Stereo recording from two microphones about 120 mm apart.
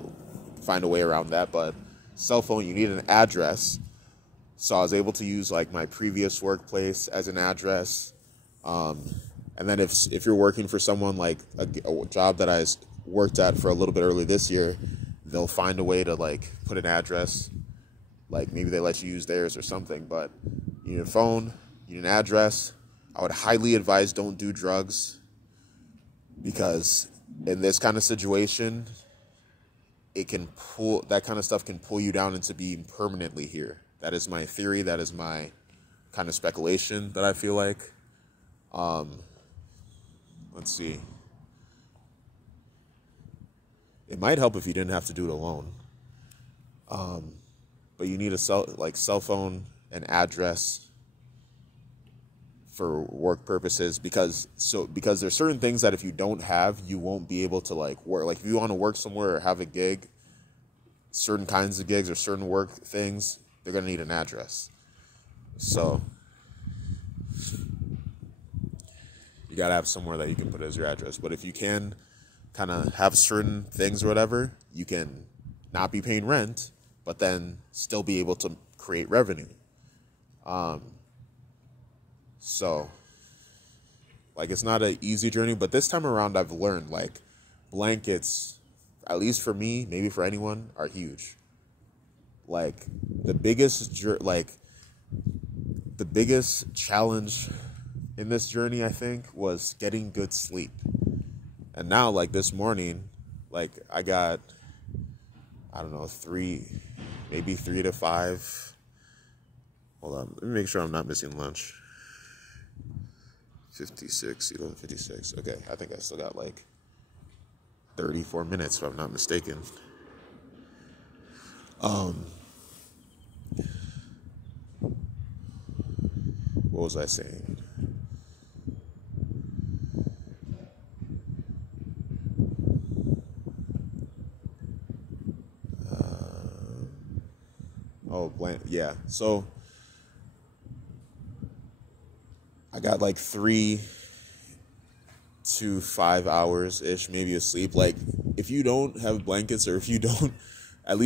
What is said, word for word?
find a way around that. But cell phone, you need an address. So I was able to use like my previous workplace as an address. Um, and then if if you're working for someone like a, a job that I worked at for a little bit early this year, they'll find a way to like put an address. Like maybe they let you use theirs or something. But you need a phone, you need an address. I would highly advise don't do drugs, because in this kind of situation, it can pull, that kind of stuff can pull you down into being permanently here. That is my theory. That is my kind of speculation that I feel like. Um, let's see. It might help if you didn't have to do it alone. Um, but you need a cell, like cell phone and address for work purposes, because so because there's certain things that if you don't have, you won't be able to like work. Like if you want to work somewhere or have a gig, certain kinds of gigs or certain work things, they're gonna need an address. So you gotta have somewhere that you can put as your address. But if you can kind of have certain things or whatever, you can not be paying rent, but then still be able to create revenue. Um, so, like, it's not an easy journey, but this time around I've learned, like, blankets, at least for me, maybe for anyone, are huge. Like, the biggest, like, the biggest challenge in this journey, I think, was getting good sleep. And now, like, this morning, like, I got, I don't know, three, maybe three to five. Hold on, let me make sure I'm not missing lunch. fifty-six, eleven fifty-six. Okay, I think I still got like thirty-four minutes, if I'm not mistaken. Um, what was I saying? Uh, oh, blank. Yeah. So I got like three to five hours ish, maybe of sleep. Like, if you don't have blankets, or if you don't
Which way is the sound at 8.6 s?
25° right (ahead or behind).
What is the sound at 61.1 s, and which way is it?
Speech, 50° right (ahead or behind).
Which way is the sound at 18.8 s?
45° right (ahead or behind).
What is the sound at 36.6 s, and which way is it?
Speech, 15° right (ahead or behind).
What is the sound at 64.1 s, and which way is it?
Speech, 40° right (ahead or behind).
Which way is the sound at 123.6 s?
25° right (ahead or behind).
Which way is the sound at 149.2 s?
60° right (ahead or behind).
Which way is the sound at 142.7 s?
60° right (ahead or behind).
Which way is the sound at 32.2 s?
50° right (ahead or behind).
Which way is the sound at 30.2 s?
45° right (ahead or behind).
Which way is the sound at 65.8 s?
15° right (ahead or behind).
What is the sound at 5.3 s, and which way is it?
Speech, 50° right (ahead or behind).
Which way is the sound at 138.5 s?
25° right (ahead or behind).